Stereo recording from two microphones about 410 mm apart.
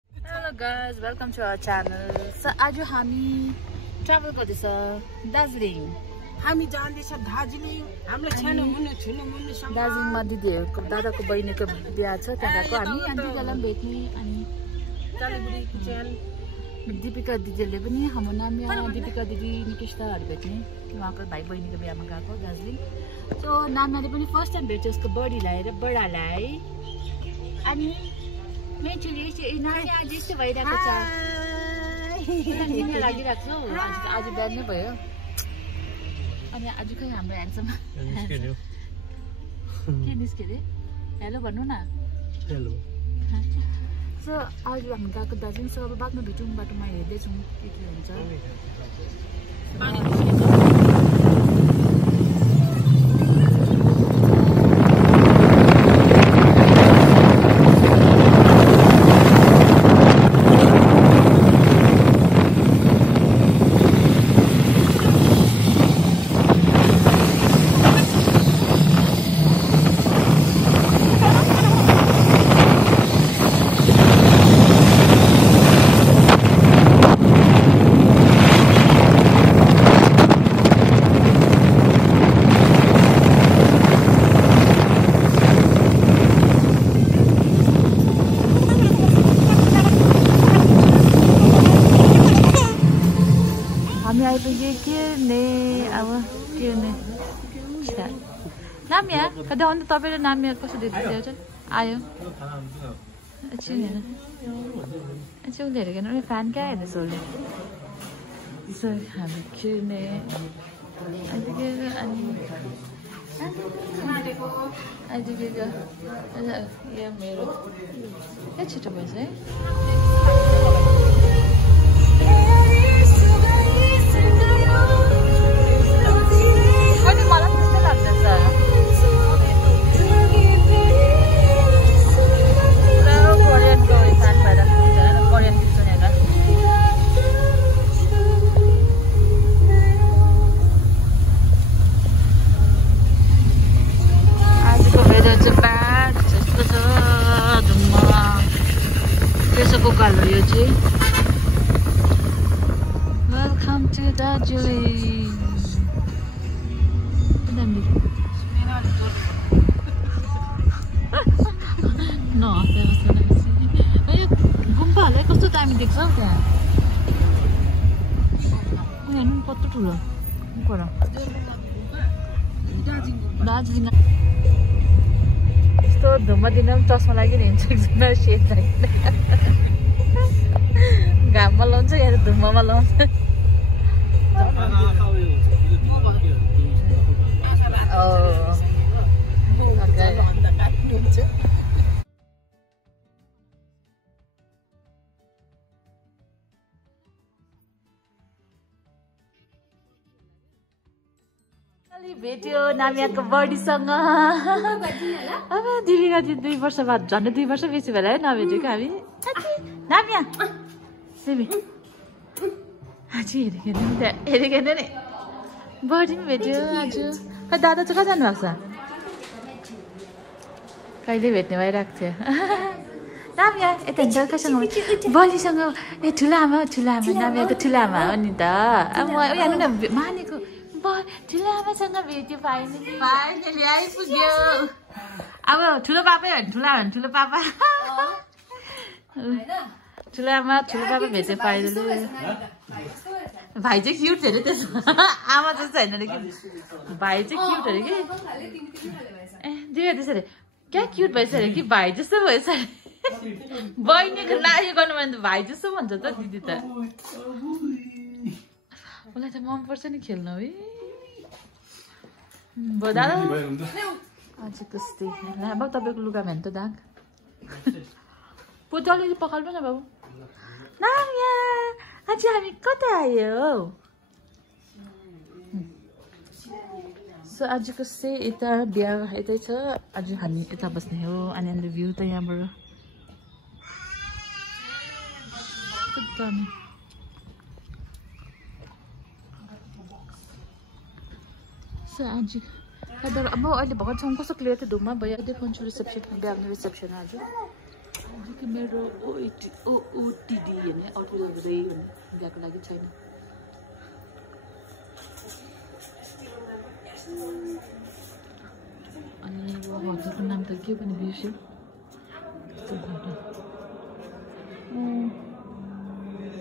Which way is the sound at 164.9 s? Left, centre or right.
Centre.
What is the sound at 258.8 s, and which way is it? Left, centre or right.
A woman's voice, centre.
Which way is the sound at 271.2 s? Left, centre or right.
Centre.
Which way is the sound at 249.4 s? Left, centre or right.
Centre.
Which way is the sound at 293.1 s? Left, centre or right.
Centre.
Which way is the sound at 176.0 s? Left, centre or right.
Centre.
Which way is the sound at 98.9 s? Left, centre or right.
Centre.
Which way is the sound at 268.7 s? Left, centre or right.
Centre.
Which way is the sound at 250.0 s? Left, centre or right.
Centre.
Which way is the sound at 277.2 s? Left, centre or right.
Centre.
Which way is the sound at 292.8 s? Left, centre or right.
Centre.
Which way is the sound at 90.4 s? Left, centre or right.
Centre.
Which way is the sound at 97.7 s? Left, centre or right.
Centre.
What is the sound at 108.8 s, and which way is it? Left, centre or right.
A woman's voice, centre.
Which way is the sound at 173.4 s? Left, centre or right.
Centre.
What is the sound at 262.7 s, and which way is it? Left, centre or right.
A woman's voice, centre.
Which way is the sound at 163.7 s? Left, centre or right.
Centre.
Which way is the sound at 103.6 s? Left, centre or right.
Centre.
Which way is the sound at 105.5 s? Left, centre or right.
Centre.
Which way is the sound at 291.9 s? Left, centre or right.
Centre.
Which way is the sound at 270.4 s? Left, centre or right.
Centre.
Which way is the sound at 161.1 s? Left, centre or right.
Centre.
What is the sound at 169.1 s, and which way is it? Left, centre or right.
Speech, centre.